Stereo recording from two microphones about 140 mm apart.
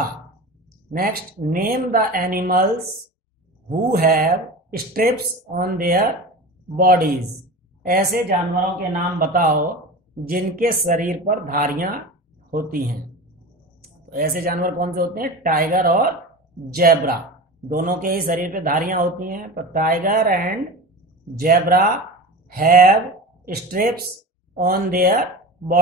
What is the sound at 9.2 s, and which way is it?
Speech, 85° right.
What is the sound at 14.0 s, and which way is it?
A man's voice, 90° right.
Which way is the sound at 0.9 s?
85° right.